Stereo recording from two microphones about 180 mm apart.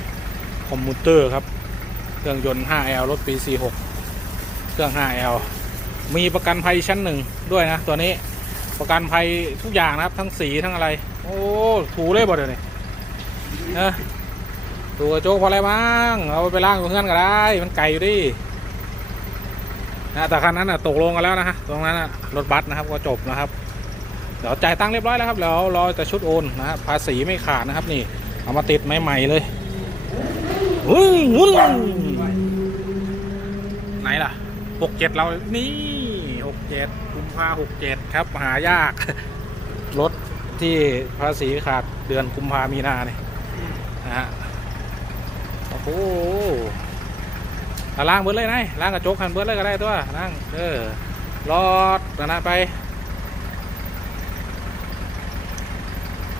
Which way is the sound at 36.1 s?
15° right (ahead or behind).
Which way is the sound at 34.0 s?
Centre (ahead or behind).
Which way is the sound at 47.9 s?
10° left (ahead or behind).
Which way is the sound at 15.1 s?
20° left (ahead or behind).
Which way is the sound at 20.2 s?
15° left (ahead or behind).